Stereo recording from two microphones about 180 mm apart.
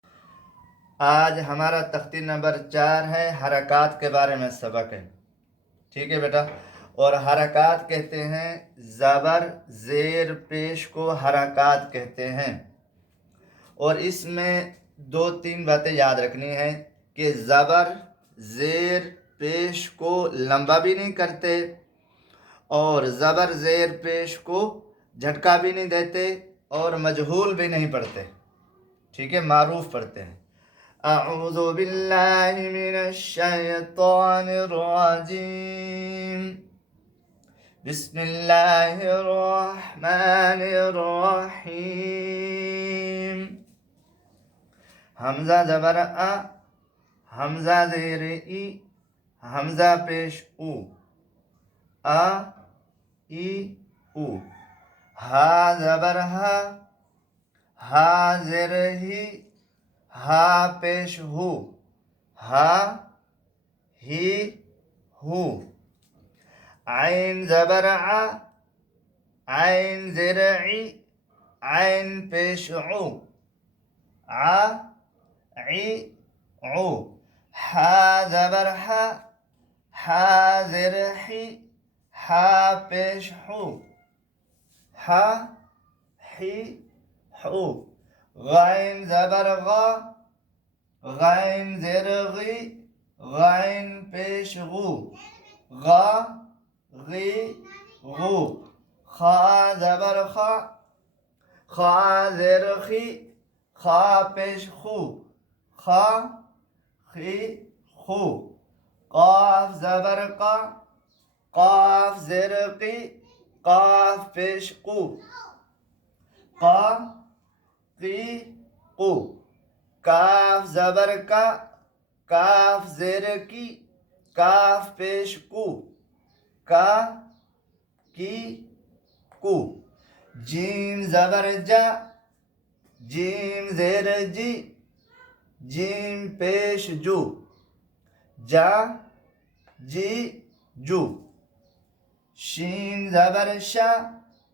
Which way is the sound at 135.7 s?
40° right (ahead or behind).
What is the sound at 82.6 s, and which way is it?
Mantra, 40° right (ahead or behind).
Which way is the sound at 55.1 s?
20° right (ahead or behind).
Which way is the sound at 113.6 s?
40° right (ahead or behind).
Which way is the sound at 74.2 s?
30° right (ahead or behind).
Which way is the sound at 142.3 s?
45° right (ahead or behind).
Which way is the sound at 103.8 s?
35° right (ahead or behind).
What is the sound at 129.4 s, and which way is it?
Speech, 35° right (ahead or behind).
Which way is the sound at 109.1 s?
40° right (ahead or behind).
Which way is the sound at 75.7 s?
40° right (ahead or behind).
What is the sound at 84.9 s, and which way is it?
Speech, 40° right (ahead or behind).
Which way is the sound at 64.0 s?
25° right (ahead or behind).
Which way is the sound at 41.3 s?
20° right (ahead or behind).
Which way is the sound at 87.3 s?
40° right (ahead or behind).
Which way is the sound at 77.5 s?
40° right (ahead or behind).